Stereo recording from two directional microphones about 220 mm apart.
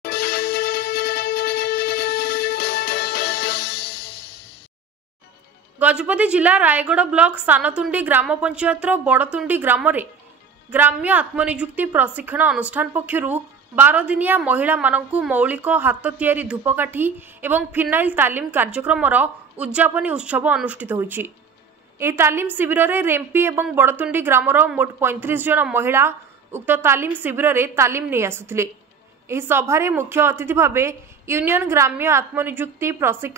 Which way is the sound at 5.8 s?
5° right (ahead or behind).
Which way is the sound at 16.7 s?
10° right (ahead or behind).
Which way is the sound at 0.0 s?
45° left (ahead or behind).